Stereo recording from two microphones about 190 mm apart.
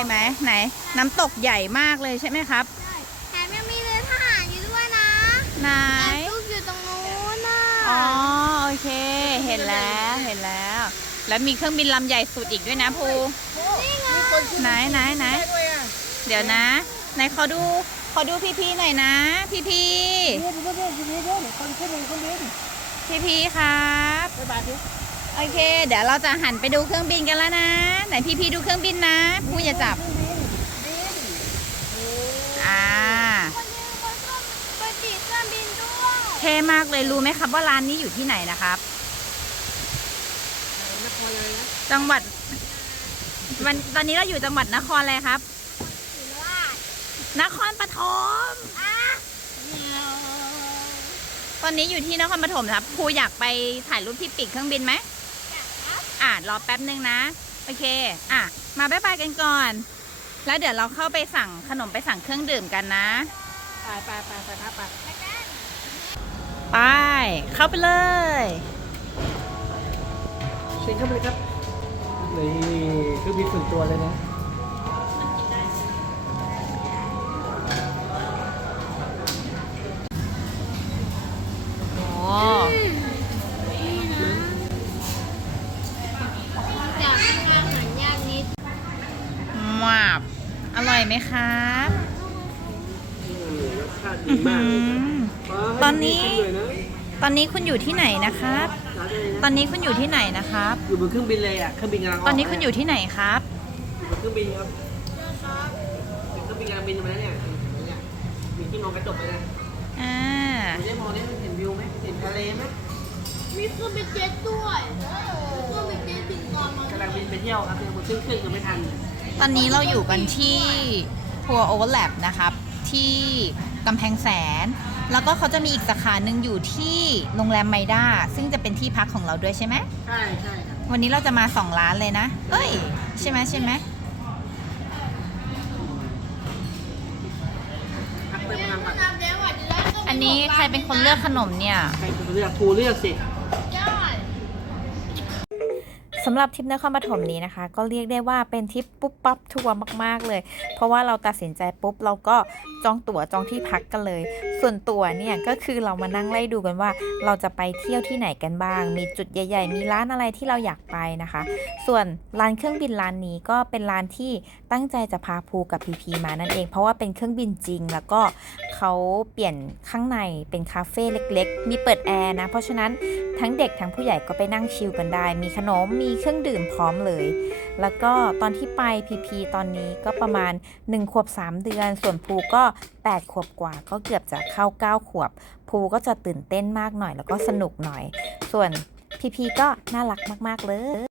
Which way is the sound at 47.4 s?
Centre (ahead or behind).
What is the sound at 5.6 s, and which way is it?
Speech, centre (ahead or behind).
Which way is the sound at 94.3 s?
Centre (ahead or behind).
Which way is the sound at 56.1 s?
5° left (ahead or behind).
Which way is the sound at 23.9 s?
Centre (ahead or behind).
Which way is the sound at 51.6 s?
Centre (ahead or behind).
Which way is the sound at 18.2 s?
15° right (ahead or behind).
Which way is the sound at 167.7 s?
15° right (ahead or behind).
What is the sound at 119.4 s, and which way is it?
Speech, 15° right (ahead or behind).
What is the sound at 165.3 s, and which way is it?
A woman's voice, 15° right (ahead or behind).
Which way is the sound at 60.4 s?
5° right (ahead or behind).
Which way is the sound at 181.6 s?
5° right (ahead or behind).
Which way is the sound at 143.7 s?
25° left (ahead or behind).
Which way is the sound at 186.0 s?
5° right (ahead or behind).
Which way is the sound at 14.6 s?
10° right (ahead or behind).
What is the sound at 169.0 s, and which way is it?
A woman's voice, 25° right (ahead or behind).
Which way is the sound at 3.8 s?
55° left (ahead or behind).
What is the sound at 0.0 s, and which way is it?
Speech, 15° left (ahead or behind).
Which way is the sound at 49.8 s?
65° left (ahead or behind).